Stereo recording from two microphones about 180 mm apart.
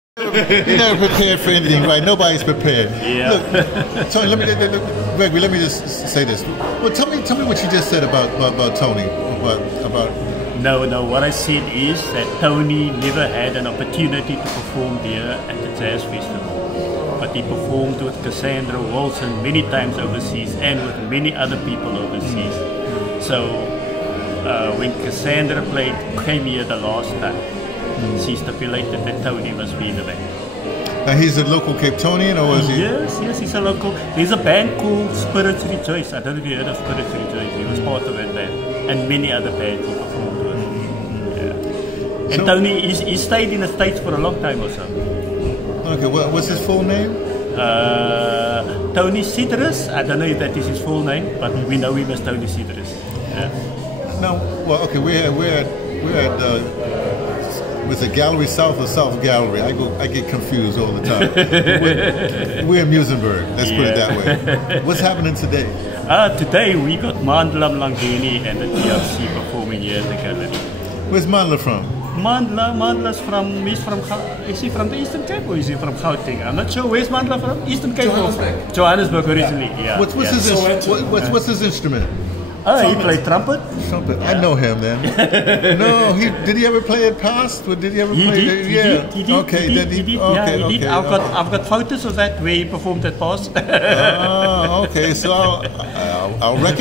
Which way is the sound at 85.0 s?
25° right (ahead or behind).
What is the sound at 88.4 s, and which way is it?
A man's voice, 55° left (ahead or behind).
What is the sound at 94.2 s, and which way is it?
A man's voice, 35° left (ahead or behind).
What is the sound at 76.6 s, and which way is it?
Speech, 5° right (ahead or behind).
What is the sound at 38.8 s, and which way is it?
Mantra, 10° right (ahead or behind).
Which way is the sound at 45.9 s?
50° left (ahead or behind).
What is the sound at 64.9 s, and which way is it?
A man's voice, 50° left (ahead or behind).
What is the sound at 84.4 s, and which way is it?
Speech, 55° left (ahead or behind).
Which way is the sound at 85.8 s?
60° left (ahead or behind).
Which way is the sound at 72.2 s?
10° right (ahead or behind).